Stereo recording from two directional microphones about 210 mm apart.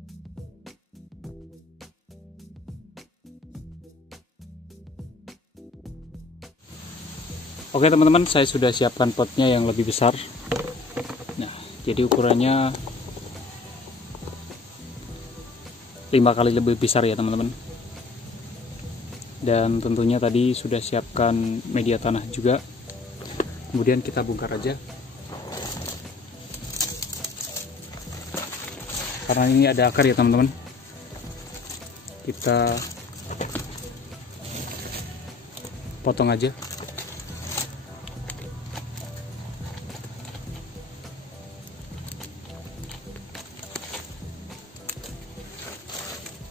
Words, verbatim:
Oke teman-teman, saya sudah siapkan potnya yang lebih besar. Nah, jadi ukurannya lima kali lebih besar ya teman-teman. Dan tentunya tadi sudah siapkan media tanah juga. Kemudian kita bongkar aja. Karena ini ada akar ya teman-teman. Kita potong aja.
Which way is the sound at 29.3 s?
50° left (ahead or behind).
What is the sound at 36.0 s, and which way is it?
Speech, 50° left (ahead or behind).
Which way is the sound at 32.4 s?
50° left (ahead or behind).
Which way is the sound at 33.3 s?
35° left (ahead or behind).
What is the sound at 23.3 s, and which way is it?
Speech, 40° left (ahead or behind).